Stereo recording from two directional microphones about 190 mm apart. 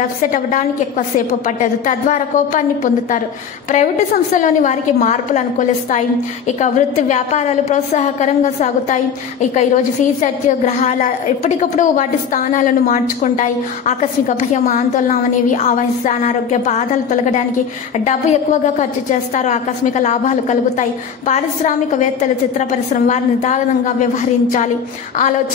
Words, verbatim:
Upset అవ్వడానికి ఎక్కువసేపు పట్టదు, తద్వారా కోపాన్ని పొందుతారు. ప్రైవేటు సంస్థలోని వారికి మార్పులు అనుకూలిస్తాయి. ఇక వృత్తి వ్యాపారాలు ప్రోత్సాహకరంగా సాగుతాయి. ఇక ఈరోజు రీసెర్చ్ గ్రహాల ఎప్పటికప్పుడు వాటి స్థానాలను మార్చుకుంటాయి. ఆకస్మిక భయం, ఆందోళన అనేవి ఆవహిస్తాయి. అనారోగ్య బాధలు తొలగడానికి డబ్బు ఎక్కువగా ఖర్చు చేస్తారు. ఆకస్మిక లాభాలు కలుగుతాయి. పారిశ్రామికవేత్తలు, చిత్ర పరిశ్రమ వారు నిదానంగా వ్యవహరించాలి. ఆలోచన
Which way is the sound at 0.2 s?
45° left (ahead or behind).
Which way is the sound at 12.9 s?
40° left (ahead or behind).